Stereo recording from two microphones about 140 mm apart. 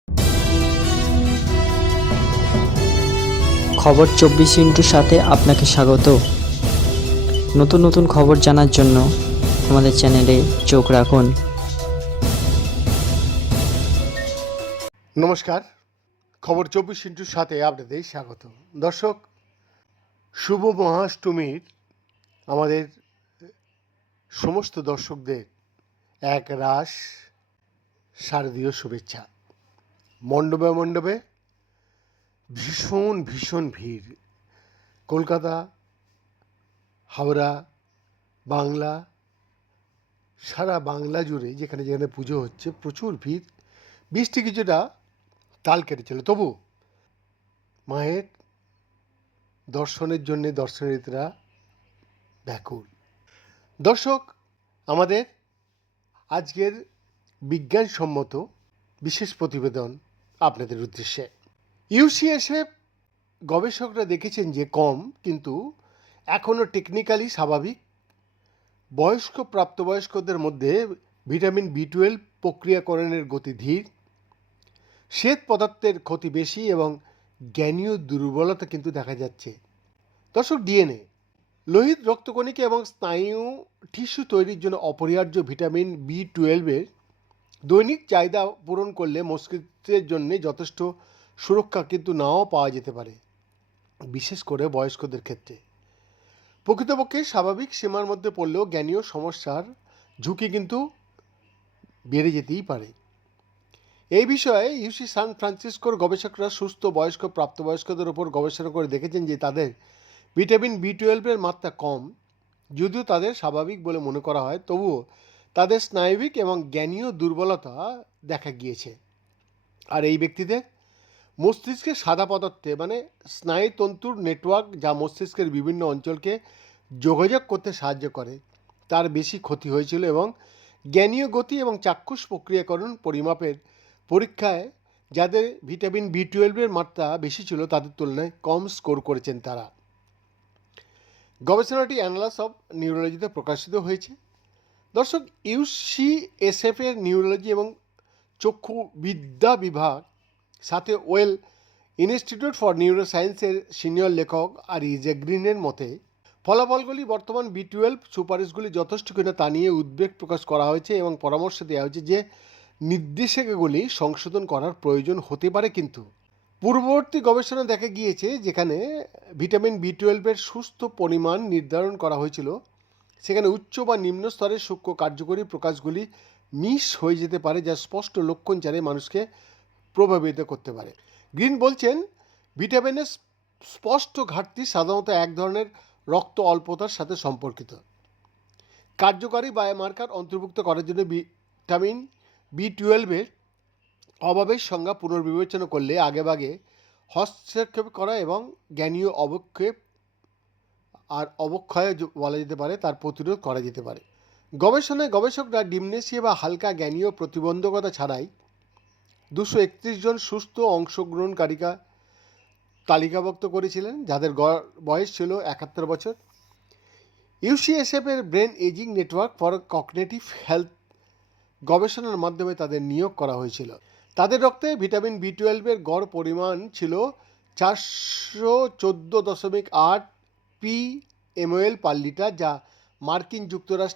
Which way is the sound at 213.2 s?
35° right (ahead or behind).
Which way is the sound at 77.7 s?
30° right (ahead or behind).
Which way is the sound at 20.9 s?
20° right (ahead or behind).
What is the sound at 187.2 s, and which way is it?
Speech, 35° right (ahead or behind).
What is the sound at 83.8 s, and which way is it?
Speech, 35° right (ahead or behind).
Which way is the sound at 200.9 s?
30° right (ahead or behind).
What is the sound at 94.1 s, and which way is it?
Speech, 40° right (ahead or behind).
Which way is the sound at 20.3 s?
35° right (ahead or behind).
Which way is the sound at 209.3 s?
30° right (ahead or behind).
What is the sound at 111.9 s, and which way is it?
Speech, 25° right (ahead or behind).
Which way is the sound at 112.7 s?
45° right (ahead or behind).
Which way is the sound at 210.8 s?
35° right (ahead or behind).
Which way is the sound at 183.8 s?
50° right (ahead or behind).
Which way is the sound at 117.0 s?
45° right (ahead or behind).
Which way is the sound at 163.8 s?
40° right (ahead or behind).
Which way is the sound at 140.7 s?
40° right (ahead or behind).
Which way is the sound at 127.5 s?
30° right (ahead or behind).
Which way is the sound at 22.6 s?
30° right (ahead or behind).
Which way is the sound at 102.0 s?
40° right (ahead or behind).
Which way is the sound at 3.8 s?
Centre (ahead or behind).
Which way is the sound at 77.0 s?
40° right (ahead or behind).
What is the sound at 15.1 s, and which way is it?
Speech, 30° right (ahead or behind).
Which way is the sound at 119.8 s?
40° right (ahead or behind).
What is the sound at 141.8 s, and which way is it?
Speech, 35° right (ahead or behind).